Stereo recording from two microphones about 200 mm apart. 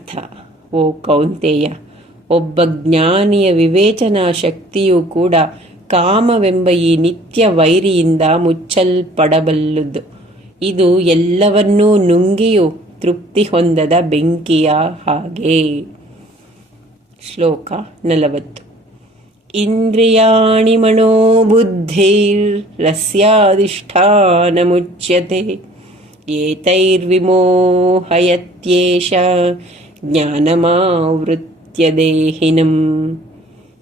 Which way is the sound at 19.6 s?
30° right (ahead or behind).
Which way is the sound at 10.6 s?
30° right (ahead or behind).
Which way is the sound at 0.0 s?
30° right (ahead or behind).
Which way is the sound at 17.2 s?
30° right (ahead or behind).